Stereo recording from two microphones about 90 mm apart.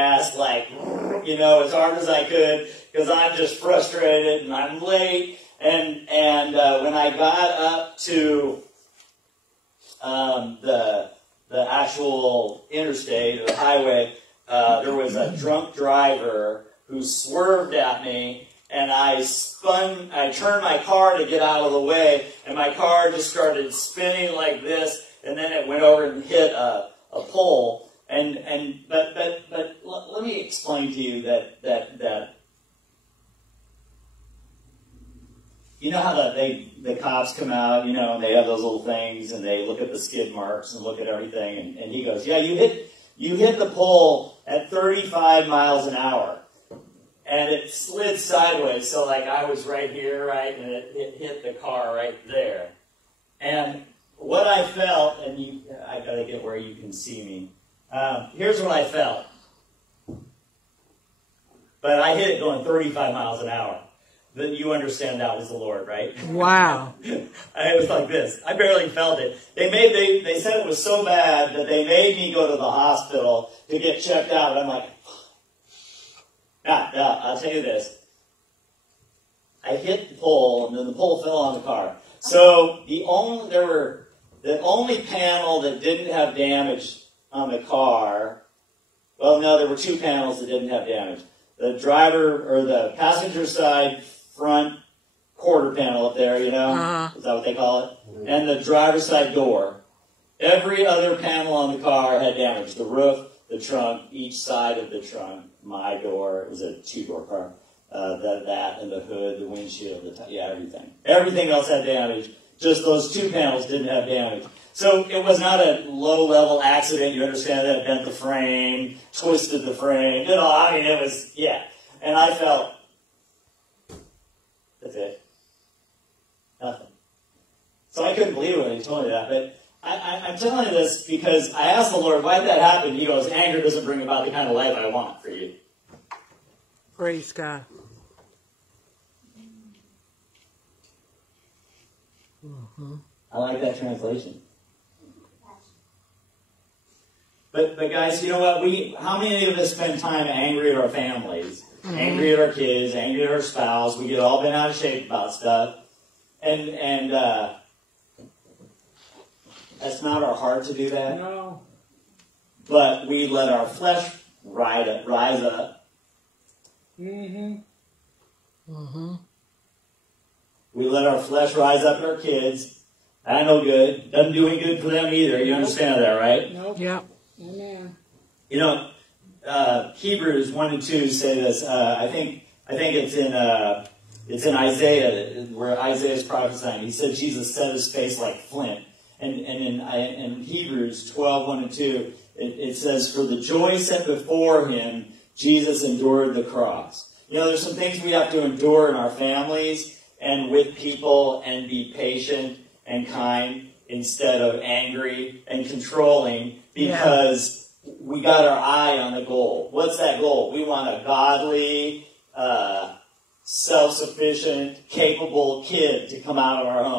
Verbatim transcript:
ass, like, you know, as hard as I could, because I'm just frustrated and I'm late. And and uh, when I got up to um, the the actual interstate or the highway, uh, there was a drunk driver who swerved at me, and I spun. I turned my car to get out of the way, and my car just started spinning like this, and then it went over and hit a a pole. And and but but but l let me explain to you that that that you know how the they the cops come out, you know, and they have those little things and they look at the skid marks and look at everything, and, and he goes, yeah, you hit you hit the pole at thirty-five miles an hour, and it slid sideways, so like I was right here, right, and it, it hit the car right there, and what I felt, and you, I gotta get where you can see me. Um, here's what I felt. But I hit it going thirty-five miles an hour. Then you understand that was the Lord, right? Wow. It was like this. I barely felt it. They made they they said it was so bad that they made me go to the hospital to get checked out. And I'm like, now, now I'll tell you this. I hit the pole, and then the pole fell on the car. So the only there were the only panel that didn't have damage on the car, well, no, there were two panels that didn't have damage. The driver, or the passenger side front quarter panel up there, you know, uh-huh. Is that what they call it? And the driver's side door. Every other panel on the car had damage. The roof, the trunk, each side of the trunk, my door, it was a two-door car, uh, the, that and the hood, the windshield, the yeah, everything. Everything else had damage. Just those two panels didn't have damage. So it was not a low-level accident, you understand that? It bent the frame, twisted the frame, you know, I mean, it was, yeah. And I felt, that's it. Nothing. So I couldn't believe it when he told me that, but I, I, I'm telling you this because I asked the Lord, why did that happen? He goes, anger doesn't bring about the kind of life I want for you. Praise God. Mm-hmm. I like that translation. But, but guys, you know what? We, how many of us spend time angry at our families, mm-hmm. angry at our kids, angry at our spouse? We get all bent out of shape about stuff. And, and, uh, that's not our heart to do that. No. But we let our flesh ride up, rise up. Mm-hmm. Mm-hmm. We let our flesh rise up in our kids. I know good. Doesn't do any good for them either. You understand that, right? Nope. Yeah. Amen. You know, uh, Hebrews one and two say this. Uh, I think I think it's in uh, it's in Isaiah where Isaiah is prophesying. He said Jesus set his face like flint. And and in, in Hebrews twelve, one and two, it, it says, for the joy set before him, Jesus endured the cross. You know, there's some things we have to endure in our families and with people, and be patient and kind instead of angry and controlling, because yeah. we got our eye on the goal. What's that goal? We want a godly, uh, self-sufficient, capable kid to come out of our home.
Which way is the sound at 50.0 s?
Centre (ahead or behind).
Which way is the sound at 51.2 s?
25° right (ahead or behind).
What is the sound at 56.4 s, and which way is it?
A man's voice, 5° right (ahead or behind).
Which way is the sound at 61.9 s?
Centre (ahead or behind).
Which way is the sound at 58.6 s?
Centre (ahead or behind).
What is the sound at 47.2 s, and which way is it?
A man's voice, 40° right (ahead or behind).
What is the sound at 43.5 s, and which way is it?
A man's voice, 45° right (ahead or behind).